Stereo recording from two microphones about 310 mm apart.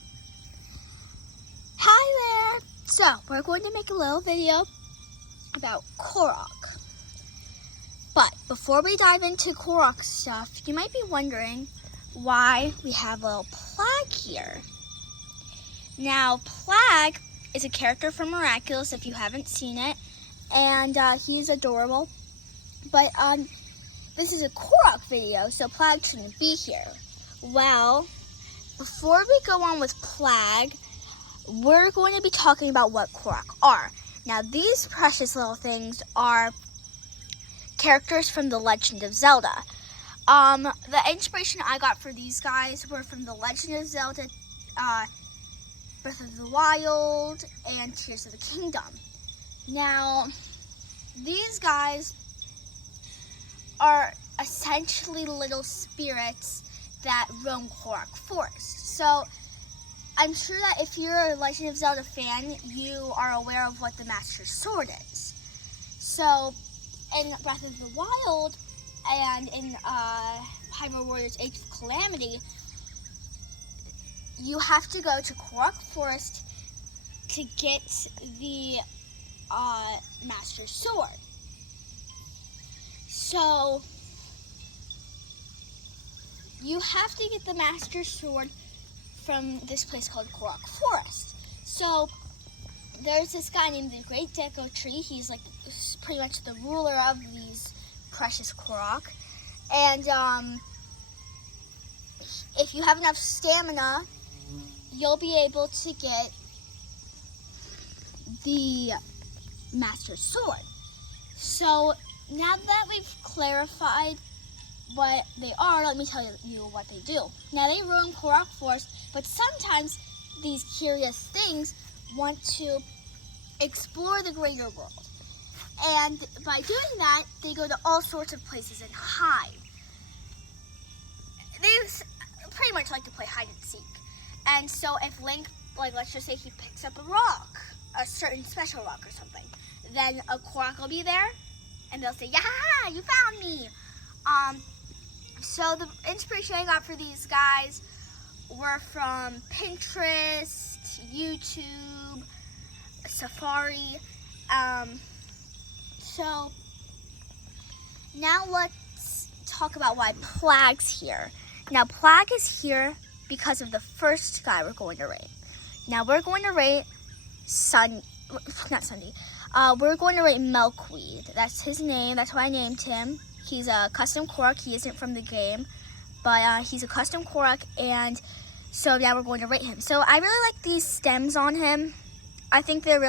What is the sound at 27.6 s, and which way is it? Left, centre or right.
Speech, centre.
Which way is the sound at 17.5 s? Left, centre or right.
Centre.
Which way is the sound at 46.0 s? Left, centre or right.
Centre.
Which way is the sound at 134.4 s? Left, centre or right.
Centre.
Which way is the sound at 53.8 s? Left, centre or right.
Centre.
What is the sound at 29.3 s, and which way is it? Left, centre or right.
A woman's voice, centre.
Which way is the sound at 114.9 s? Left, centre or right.
Centre.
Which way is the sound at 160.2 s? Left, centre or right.
Centre.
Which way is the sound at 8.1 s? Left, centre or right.
Centre.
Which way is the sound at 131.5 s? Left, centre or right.
Centre.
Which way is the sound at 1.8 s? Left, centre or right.
Centre.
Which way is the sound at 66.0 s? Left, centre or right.
Centre.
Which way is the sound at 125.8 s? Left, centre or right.
Centre.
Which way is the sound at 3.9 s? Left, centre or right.
Centre.